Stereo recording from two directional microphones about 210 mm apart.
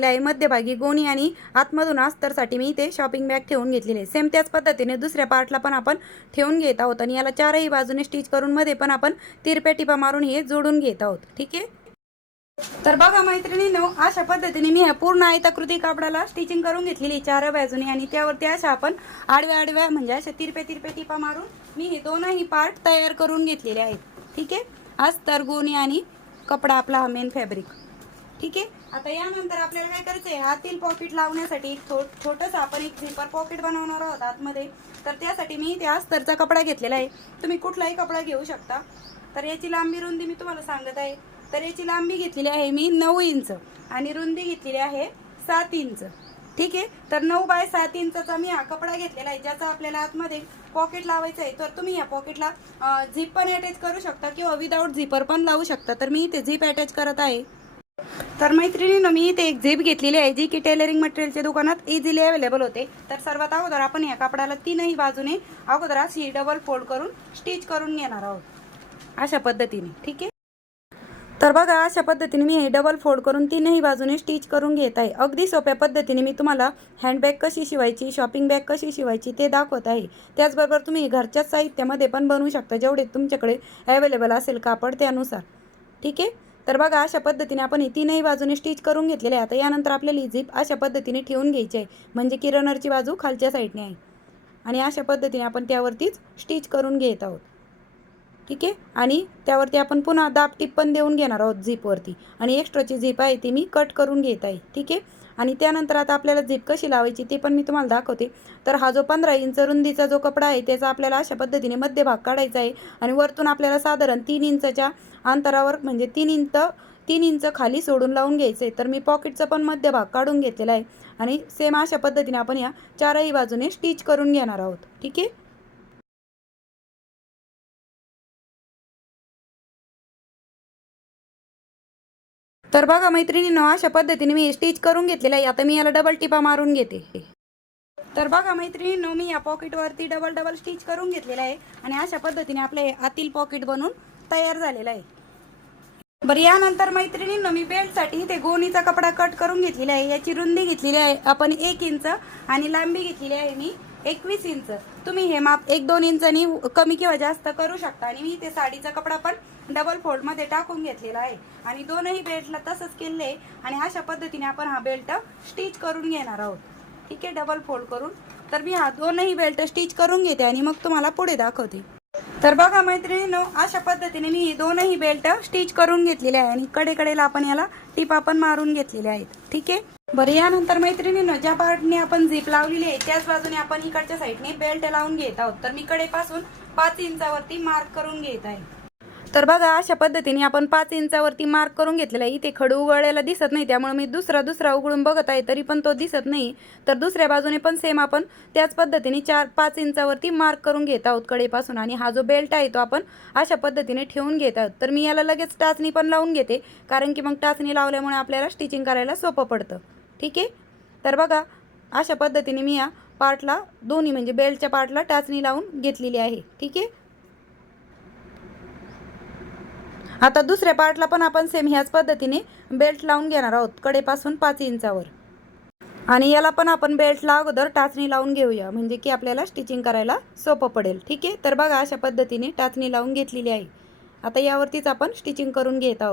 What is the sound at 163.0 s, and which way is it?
A woman's voice, 5° left (ahead or behind).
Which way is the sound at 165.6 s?
10° left (ahead or behind).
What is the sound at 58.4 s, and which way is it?
A woman's voice, 10° left (ahead or behind).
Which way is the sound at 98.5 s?
20° left (ahead or behind).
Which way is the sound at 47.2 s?
10° left (ahead or behind).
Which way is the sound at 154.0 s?
10° left (ahead or behind).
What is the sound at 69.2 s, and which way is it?
A woman's voice, 10° left (ahead or behind).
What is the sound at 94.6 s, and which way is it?
A woman's voice, 15° left (ahead or behind).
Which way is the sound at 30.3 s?
25° left (ahead or behind).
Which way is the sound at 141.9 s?
15° left (ahead or behind).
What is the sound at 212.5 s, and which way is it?
A woman's voice, 10° left (ahead or behind).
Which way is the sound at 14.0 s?
15° left (ahead or behind).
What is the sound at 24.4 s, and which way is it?
A woman's voice, 15° left (ahead or behind).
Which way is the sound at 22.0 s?
15° left (ahead or behind).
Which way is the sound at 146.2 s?
20° left (ahead or behind).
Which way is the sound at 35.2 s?
15° left (ahead or behind).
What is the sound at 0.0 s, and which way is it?
A woman's voice, 15° left (ahead or behind).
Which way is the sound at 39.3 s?
10° left (ahead or behind).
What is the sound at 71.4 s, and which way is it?
A woman's voice, 10° left (ahead or behind).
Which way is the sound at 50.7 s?
15° left (ahead or behind).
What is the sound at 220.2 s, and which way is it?
A woman's voice, 15° left (ahead or behind).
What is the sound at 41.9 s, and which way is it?
A woman's voice, 10° left (ahead or behind).